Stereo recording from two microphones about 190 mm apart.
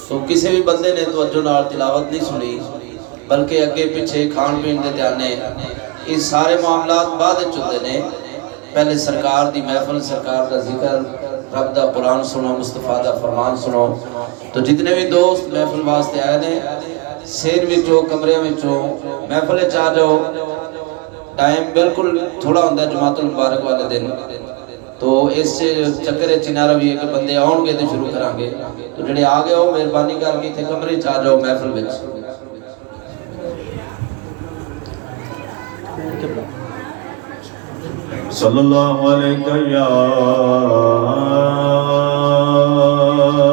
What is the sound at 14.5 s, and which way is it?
A man's voice, 55° right (ahead or behind).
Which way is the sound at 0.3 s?
65° right (ahead or behind).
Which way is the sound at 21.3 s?
50° right (ahead or behind).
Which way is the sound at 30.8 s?
50° right (ahead or behind).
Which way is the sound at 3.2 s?
55° right (ahead or behind).